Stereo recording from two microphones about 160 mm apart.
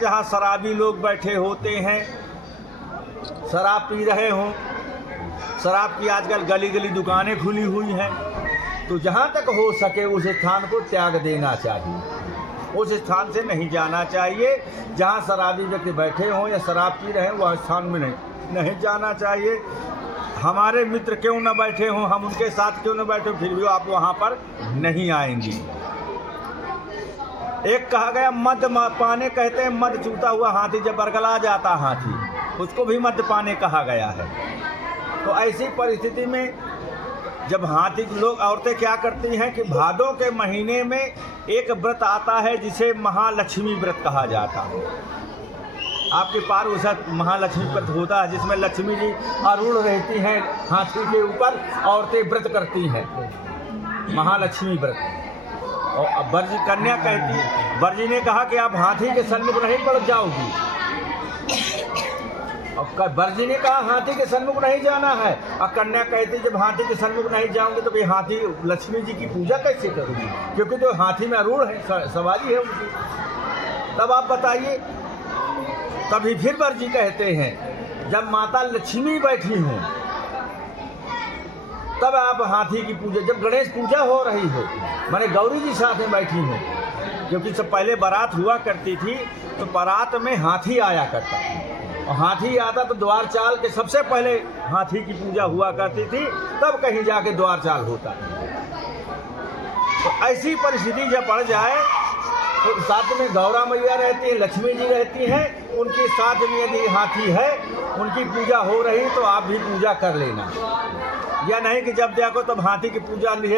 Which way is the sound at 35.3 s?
20° right (ahead or behind).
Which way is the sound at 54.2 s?
20° right (ahead or behind).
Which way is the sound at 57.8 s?
10° right (ahead or behind).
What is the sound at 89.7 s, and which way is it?
A man's voice, 10° right (ahead or behind).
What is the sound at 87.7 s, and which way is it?
A man's voice, 15° right (ahead or behind).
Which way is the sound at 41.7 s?
10° right (ahead or behind).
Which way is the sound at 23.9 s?
5° right (ahead or behind).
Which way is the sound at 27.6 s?
15° right (ahead or behind).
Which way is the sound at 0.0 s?
15° right (ahead or behind).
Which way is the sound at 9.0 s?
20° right (ahead or behind).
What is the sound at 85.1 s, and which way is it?
A man's voice, 20° right (ahead or behind).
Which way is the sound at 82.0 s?
15° right (ahead or behind).